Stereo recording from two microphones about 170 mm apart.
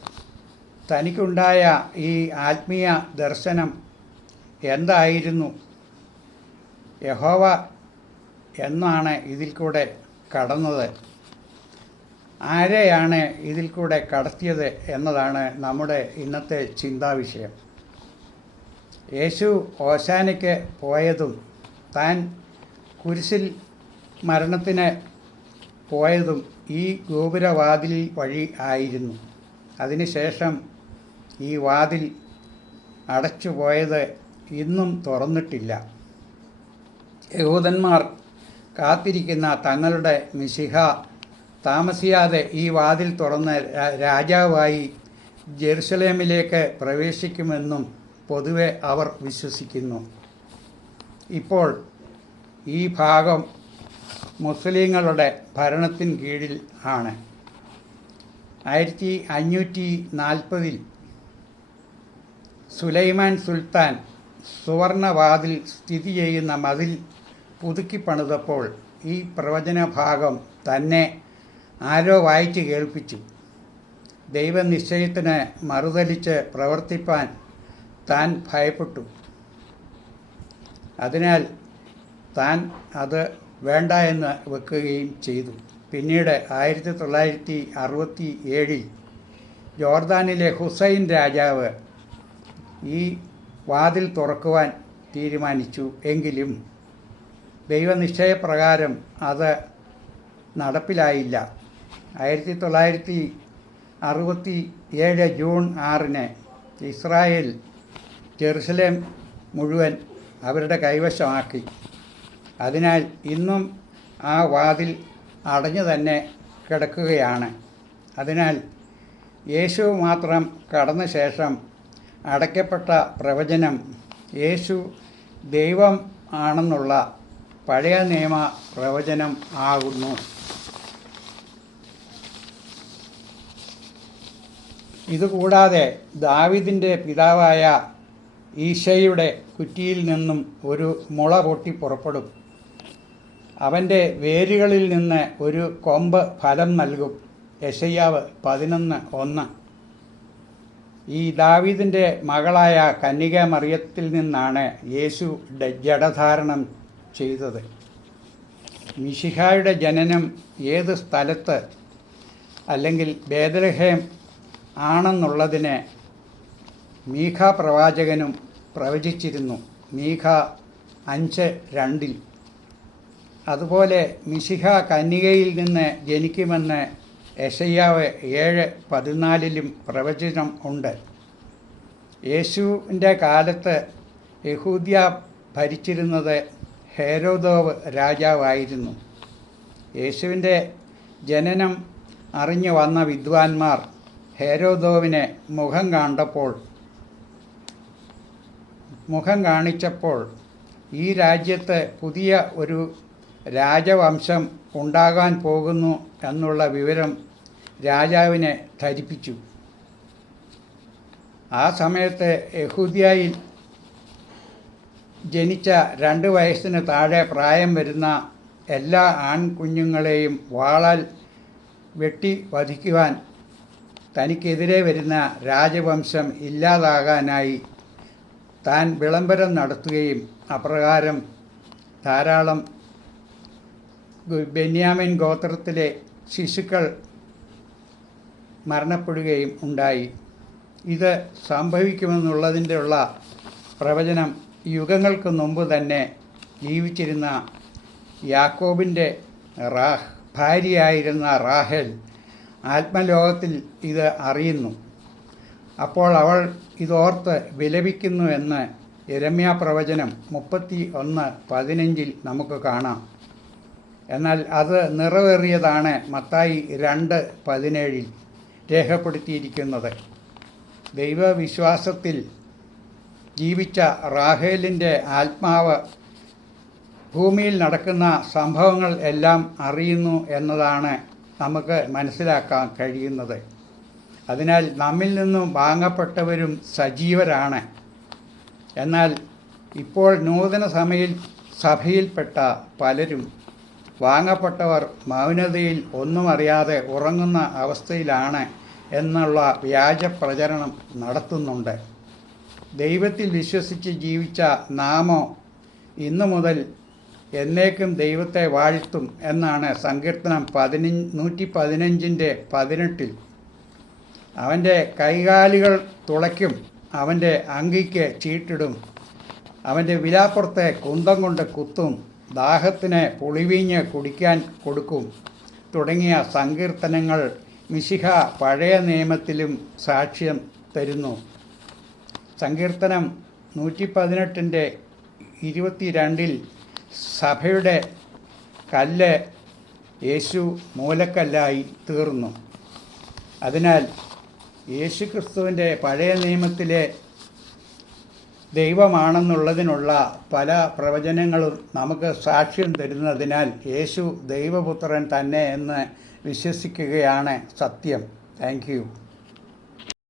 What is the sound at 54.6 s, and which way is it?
A man's voice, 15° right (ahead or behind).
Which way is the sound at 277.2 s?
15° right (ahead or behind).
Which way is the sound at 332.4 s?
10° right (ahead or behind).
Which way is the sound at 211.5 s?
15° right (ahead or behind).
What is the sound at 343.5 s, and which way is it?
A man's voice, 15° right (ahead or behind).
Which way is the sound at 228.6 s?
15° right (ahead or behind).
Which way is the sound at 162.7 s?
10° right (ahead or behind).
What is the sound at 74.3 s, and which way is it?
Speech, 15° right (ahead or behind).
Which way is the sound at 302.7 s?
15° right (ahead or behind).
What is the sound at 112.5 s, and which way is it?
Speech, 10° right (ahead or behind).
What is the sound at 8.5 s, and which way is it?
Speech, 15° right (ahead or behind).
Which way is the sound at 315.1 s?
15° right (ahead or behind).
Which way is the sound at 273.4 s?
15° right (ahead or behind).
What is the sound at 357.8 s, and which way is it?
A man's voice, 15° right (ahead or behind).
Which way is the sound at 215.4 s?
15° right (ahead or behind).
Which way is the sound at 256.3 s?
15° right (ahead or behind).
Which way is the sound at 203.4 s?
15° right (ahead or behind).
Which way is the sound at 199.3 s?
15° right (ahead or behind).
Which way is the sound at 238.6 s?
20° right (ahead or behind).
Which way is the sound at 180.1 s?
15° right (ahead or behind).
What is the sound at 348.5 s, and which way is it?
A man's voice, 15° right (ahead or behind).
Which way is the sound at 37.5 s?
15° right (ahead or behind).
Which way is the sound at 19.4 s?
15° right (ahead or behind).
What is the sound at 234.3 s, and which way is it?
A man's voice, 15° right (ahead or behind).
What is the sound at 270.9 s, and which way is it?
Speech, 10° right (ahead or behind).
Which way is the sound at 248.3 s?
15° right (ahead or behind).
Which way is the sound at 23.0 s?
15° right (ahead or behind).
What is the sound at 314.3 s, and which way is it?
Speech, 15° right (ahead or behind).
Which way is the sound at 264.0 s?
15° right (ahead or behind).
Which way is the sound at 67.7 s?
20° right (ahead or behind).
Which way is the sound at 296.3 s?
15° right (ahead or behind).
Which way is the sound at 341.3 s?
40° left (ahead or behind).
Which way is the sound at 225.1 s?
15° right (ahead or behind).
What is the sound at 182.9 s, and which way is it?
A man's voice, 10° right (ahead or behind).